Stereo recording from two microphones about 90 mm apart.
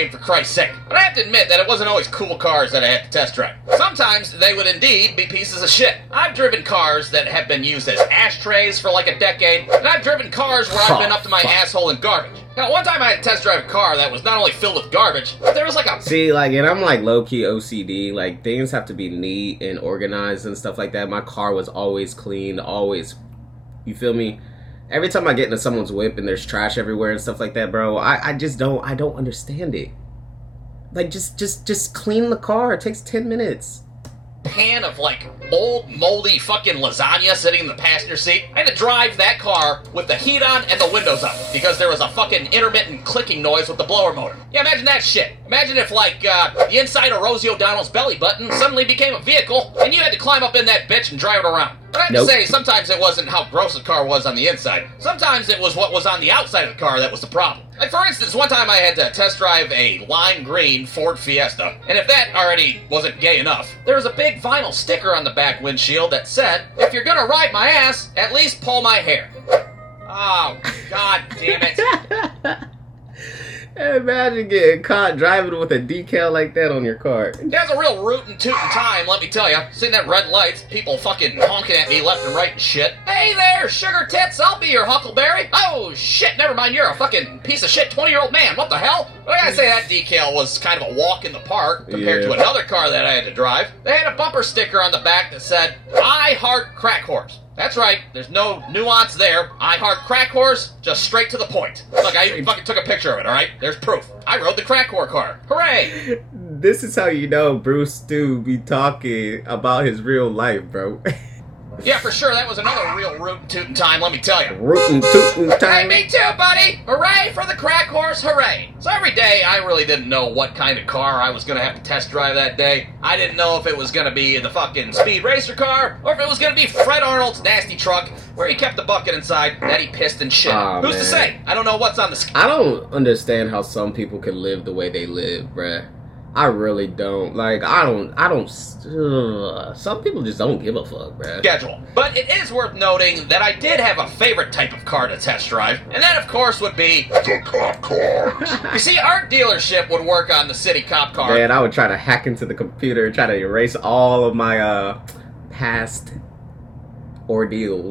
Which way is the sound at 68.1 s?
45° right (ahead or behind).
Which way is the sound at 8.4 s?
45° right (ahead or behind).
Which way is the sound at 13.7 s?
45° right (ahead or behind).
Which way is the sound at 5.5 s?
50° right (ahead or behind).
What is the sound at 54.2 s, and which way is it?
Speech, 50° right (ahead or behind).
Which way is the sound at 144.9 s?
35° right (ahead or behind).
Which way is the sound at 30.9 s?
Centre (ahead or behind).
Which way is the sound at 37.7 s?
50° right (ahead or behind).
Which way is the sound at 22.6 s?
Centre (ahead or behind).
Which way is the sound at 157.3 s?
Centre (ahead or behind).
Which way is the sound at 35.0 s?
50° right (ahead or behind).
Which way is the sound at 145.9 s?
45° right (ahead or behind).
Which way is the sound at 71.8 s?
5° right (ahead or behind).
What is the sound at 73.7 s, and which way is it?
Speech, 5° right (ahead or behind).